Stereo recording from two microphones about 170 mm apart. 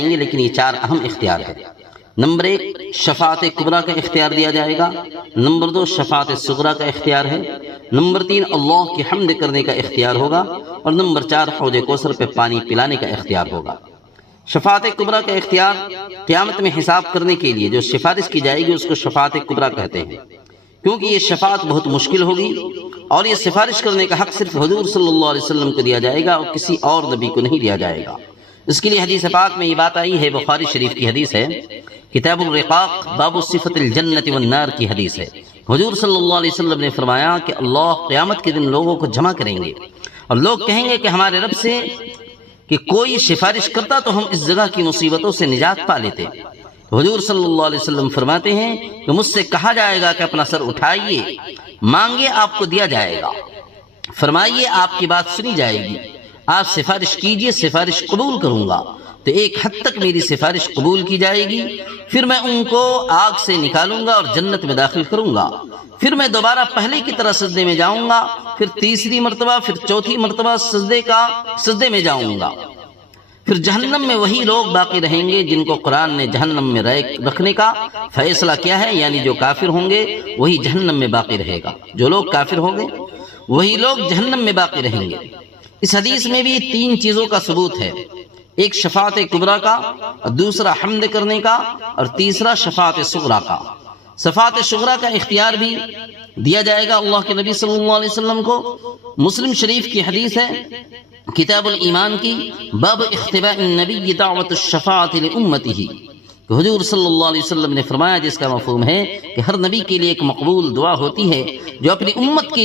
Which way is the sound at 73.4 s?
15° left (ahead or behind).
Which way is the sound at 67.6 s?
15° left (ahead or behind).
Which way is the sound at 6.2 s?
25° left (ahead or behind).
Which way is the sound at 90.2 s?
20° left (ahead or behind).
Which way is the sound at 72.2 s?
30° left (ahead or behind).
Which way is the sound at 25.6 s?
10° left (ahead or behind).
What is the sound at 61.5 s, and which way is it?
Speech, 40° left (ahead or behind).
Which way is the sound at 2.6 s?
25° left (ahead or behind).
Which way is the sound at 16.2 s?
15° left (ahead or behind).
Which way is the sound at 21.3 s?
25° left (ahead or behind).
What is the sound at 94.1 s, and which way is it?
A man's voice, 20° left (ahead or behind).